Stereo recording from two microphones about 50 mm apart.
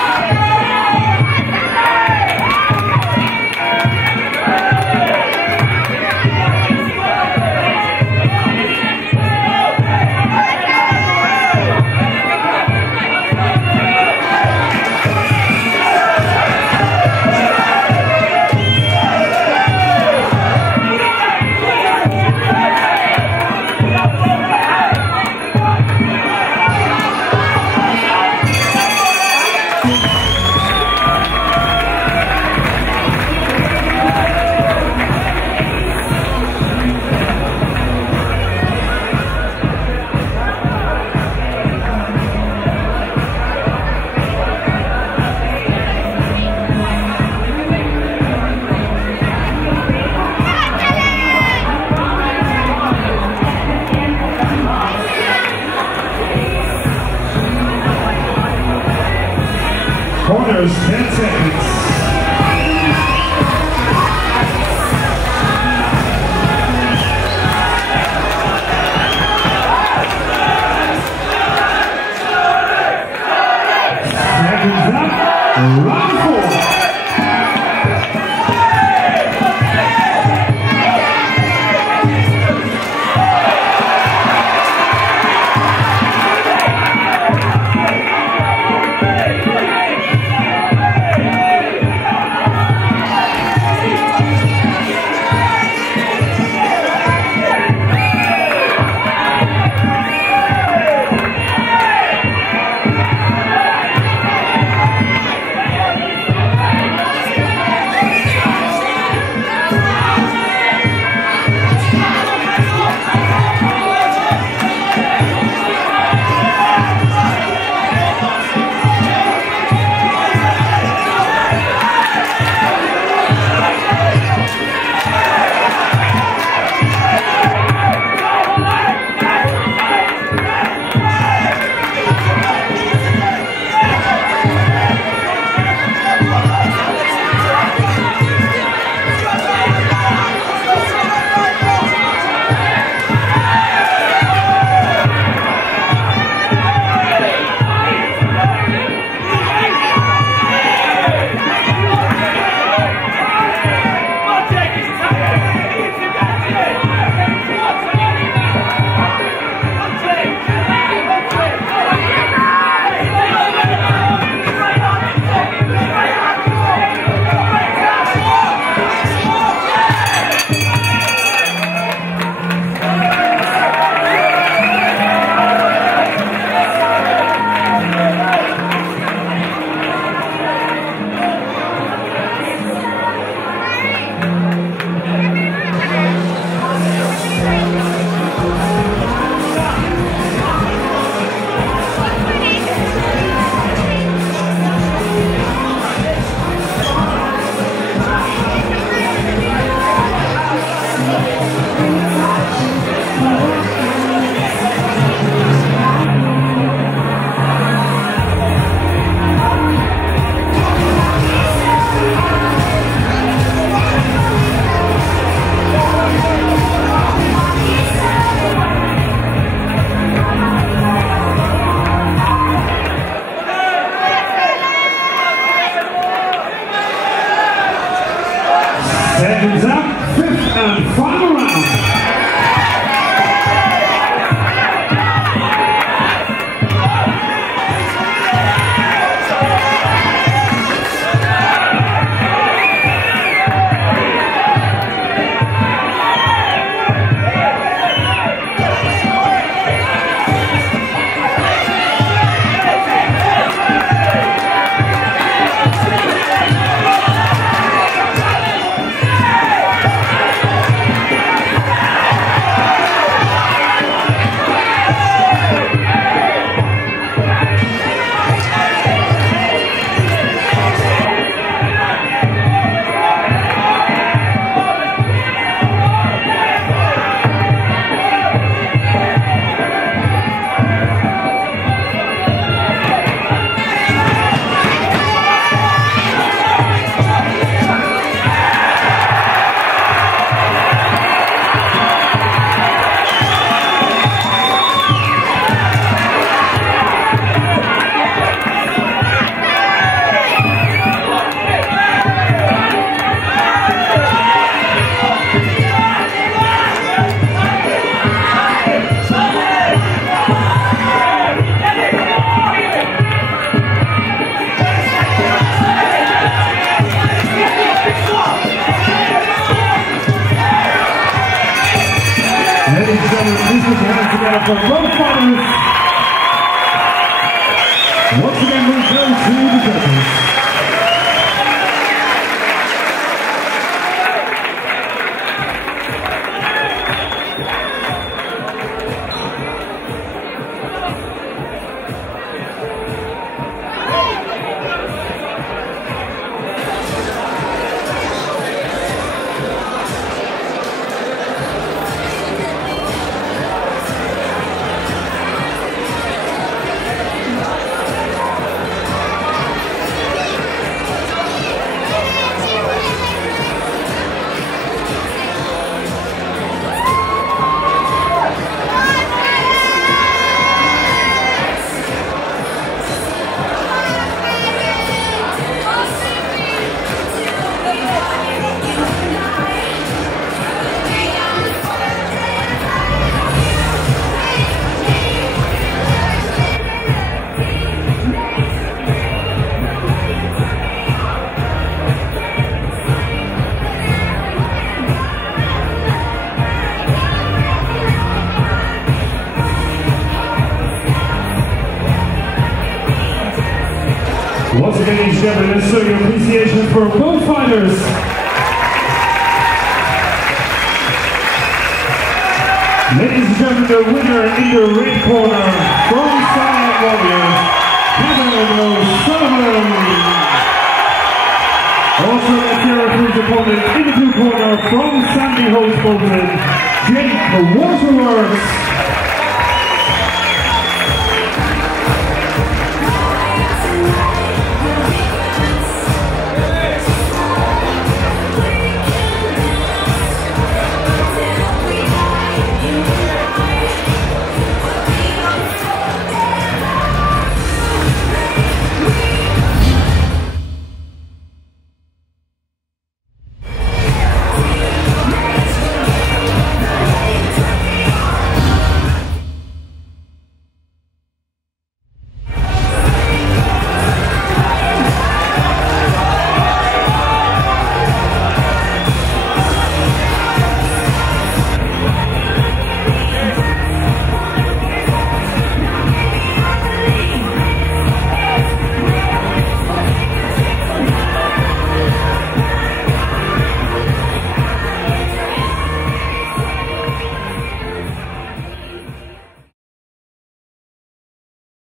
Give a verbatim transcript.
Corners, ten seconds. Seconds up, round four. Seconds up, fifth and final round. For both fighters, once again we go to the judges. Once again, ladies and gentlemen, let's show your appreciation for both fighters. Ladies and gentlemen, the winner in the red corner from Silent Warriors, Kevin O'Sullivan. Also, let's hear his opponent in the blue corner from Sandy Host Bolton, Jake Waterworks.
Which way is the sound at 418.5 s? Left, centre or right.
Centre.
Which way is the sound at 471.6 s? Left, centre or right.
Left.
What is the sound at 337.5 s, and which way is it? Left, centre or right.
Music, left.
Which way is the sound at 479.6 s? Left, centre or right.
Left.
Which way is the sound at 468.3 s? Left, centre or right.
Centre.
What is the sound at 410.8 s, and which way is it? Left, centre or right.
Applause, centre.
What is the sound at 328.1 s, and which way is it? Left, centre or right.
A man's voice, centre.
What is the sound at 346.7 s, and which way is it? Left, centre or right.
Music, centre.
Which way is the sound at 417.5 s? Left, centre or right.
Centre.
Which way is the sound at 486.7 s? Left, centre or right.
Left.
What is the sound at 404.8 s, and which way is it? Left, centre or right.
Speech, left.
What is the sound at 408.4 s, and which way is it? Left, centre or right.
Applause, centre.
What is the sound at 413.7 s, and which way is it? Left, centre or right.
Speech, centre.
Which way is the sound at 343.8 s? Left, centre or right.
Left.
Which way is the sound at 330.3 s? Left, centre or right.
Centre.